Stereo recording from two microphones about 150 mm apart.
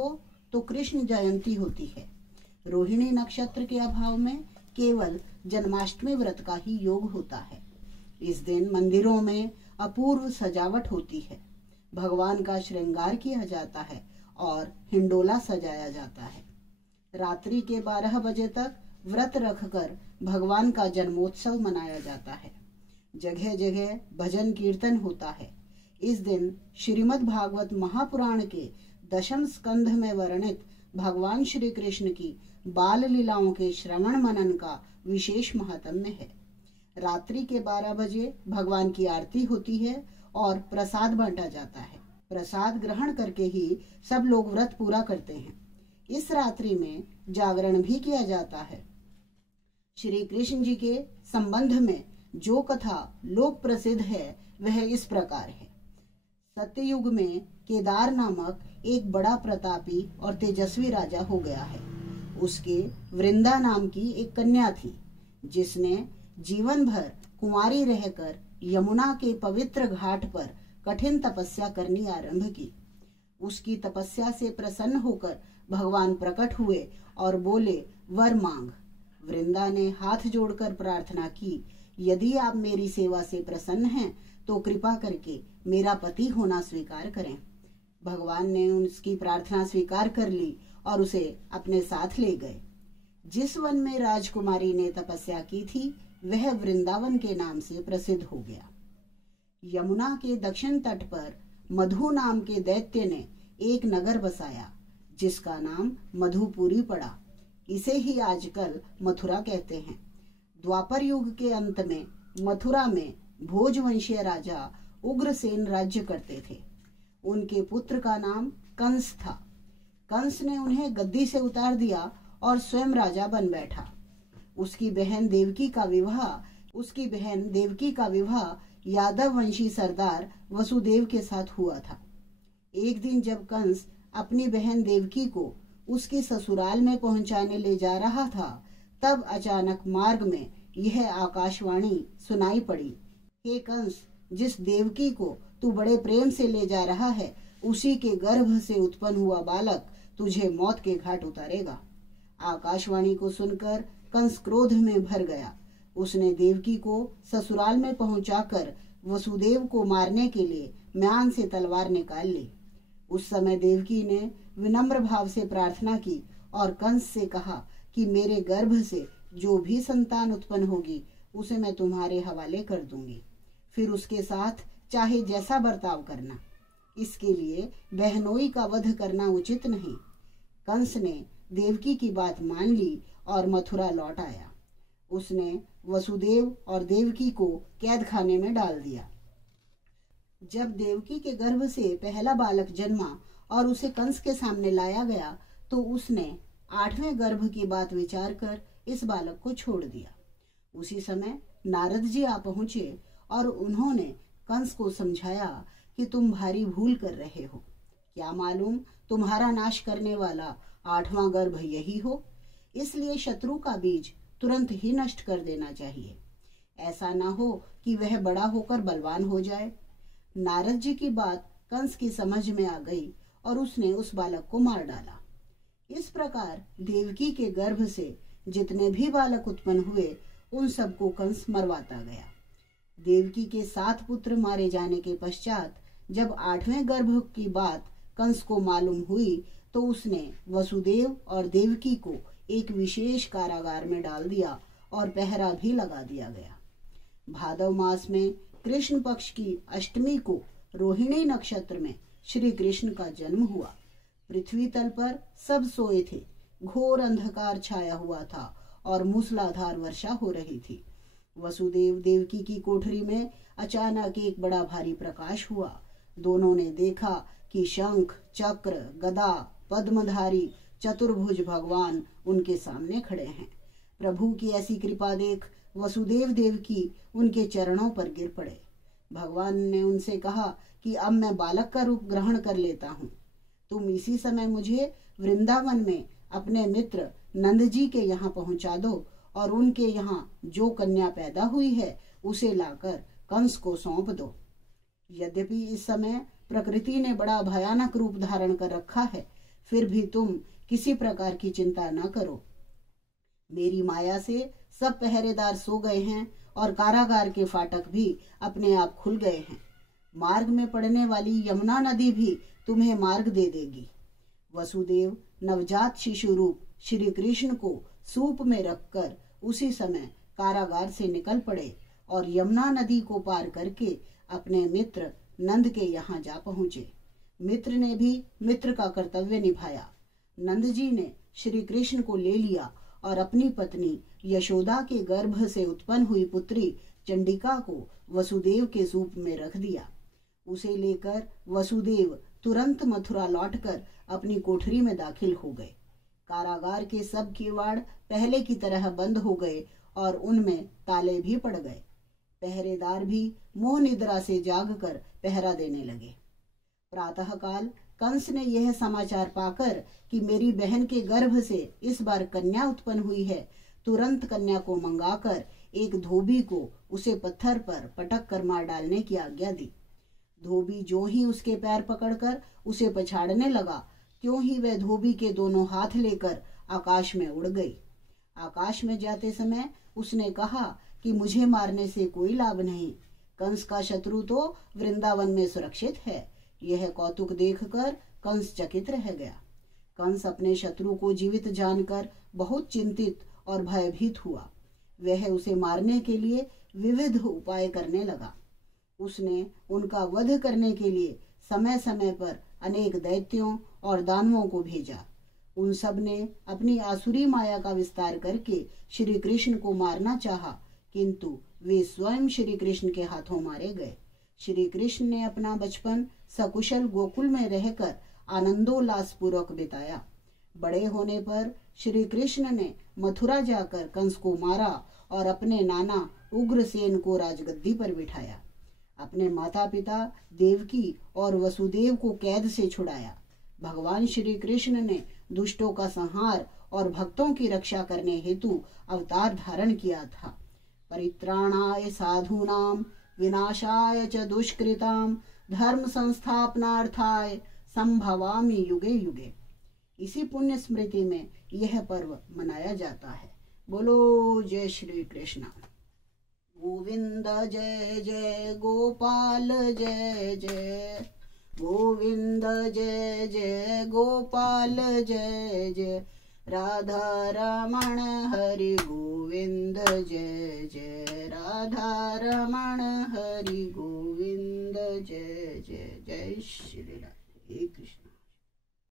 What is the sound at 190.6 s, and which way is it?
Speech, 45° left (ahead or behind).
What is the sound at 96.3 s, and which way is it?
Speech, 40° left (ahead or behind).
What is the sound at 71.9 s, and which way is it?
Speech, 40° left (ahead or behind).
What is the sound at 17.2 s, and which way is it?
Speech, 40° left (ahead or behind).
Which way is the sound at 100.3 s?
40° left (ahead or behind).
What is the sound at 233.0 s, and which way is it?
Speech, 40° left (ahead or behind).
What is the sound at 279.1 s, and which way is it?
Speech, 40° left (ahead or behind).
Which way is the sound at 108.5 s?
40° left (ahead or behind).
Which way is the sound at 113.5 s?
40° left (ahead or behind).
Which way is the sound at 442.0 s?
40° left (ahead or behind).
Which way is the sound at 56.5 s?
45° left (ahead or behind).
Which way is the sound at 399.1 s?
40° left (ahead or behind).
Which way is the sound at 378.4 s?
40° left (ahead or behind).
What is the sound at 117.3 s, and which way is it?
Speech, 40° left (ahead or behind).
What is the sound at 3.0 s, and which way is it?
Speech, 40° left (ahead or behind).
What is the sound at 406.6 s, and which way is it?
Speech, 40° left (ahead or behind).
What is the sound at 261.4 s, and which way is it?
Speech, 45° left (ahead or behind).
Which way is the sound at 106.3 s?
40° left (ahead or behind).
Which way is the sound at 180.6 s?
45° left (ahead or behind).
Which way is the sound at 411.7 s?
40° left (ahead or behind).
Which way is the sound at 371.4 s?
40° left (ahead or behind).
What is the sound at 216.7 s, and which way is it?
Speech, 40° left (ahead or behind).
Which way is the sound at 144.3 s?
40° left (ahead or behind).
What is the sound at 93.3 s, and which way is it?
Speech, 40° left (ahead or behind).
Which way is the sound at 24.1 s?
40° left (ahead or behind).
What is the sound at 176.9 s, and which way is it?
Speech, 45° left (ahead or behind).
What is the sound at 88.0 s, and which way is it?
Speech, 40° left (ahead or behind).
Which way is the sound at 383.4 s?
40° left (ahead or behind).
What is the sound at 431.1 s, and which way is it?
A man's voice, 40° left (ahead or behind).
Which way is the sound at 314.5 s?
45° left (ahead or behind).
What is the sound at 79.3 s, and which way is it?
Speech, 40° left (ahead or behind).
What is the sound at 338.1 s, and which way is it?
Speech, 40° left (ahead or behind).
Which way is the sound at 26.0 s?
45° left (ahead or behind).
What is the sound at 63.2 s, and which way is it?
A woman's voice, 45° left (ahead or behind).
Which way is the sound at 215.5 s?
40° left (ahead or behind).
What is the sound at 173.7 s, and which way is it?
Speech, 45° left (ahead or behind).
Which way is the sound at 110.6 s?
40° left (ahead or behind).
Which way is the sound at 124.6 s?
45° left (ahead or behind).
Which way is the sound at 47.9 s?
45° left (ahead or behind).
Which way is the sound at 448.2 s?
40° left (ahead or behind).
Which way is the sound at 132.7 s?
45° left (ahead or behind).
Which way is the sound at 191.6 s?
45° left (ahead or behind).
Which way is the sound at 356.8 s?
40° left (ahead or behind).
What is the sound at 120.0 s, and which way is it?
A woman's voice, 40° left (ahead or behind).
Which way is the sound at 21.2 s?
40° left (ahead or behind).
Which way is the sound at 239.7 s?
40° left (ahead or behind).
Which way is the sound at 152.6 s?
40° left (ahead or behind).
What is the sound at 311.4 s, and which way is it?
Speech, 40° left (ahead or behind).